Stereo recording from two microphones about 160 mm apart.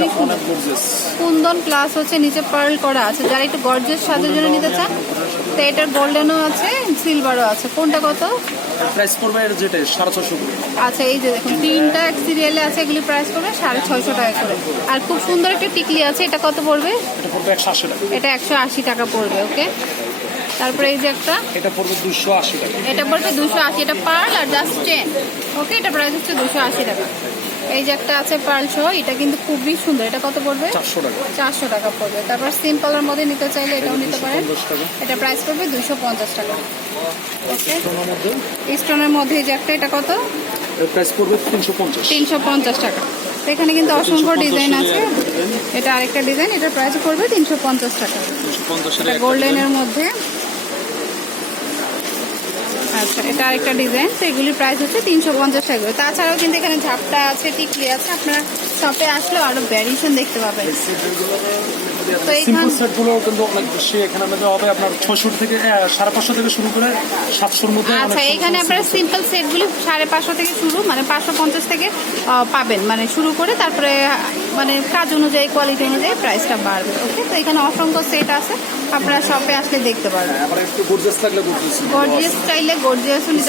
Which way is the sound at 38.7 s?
15° right (ahead or behind).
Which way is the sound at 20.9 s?
15° right (ahead or behind).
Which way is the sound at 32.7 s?
15° right (ahead or behind).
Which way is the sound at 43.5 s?
15° left (ahead or behind).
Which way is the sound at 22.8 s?
10° right (ahead or behind).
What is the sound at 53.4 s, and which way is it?
Speech, 10° left (ahead or behind).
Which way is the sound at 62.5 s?
55° left (ahead or behind).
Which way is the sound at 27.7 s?
15° right (ahead or behind).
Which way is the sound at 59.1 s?
10° left (ahead or behind).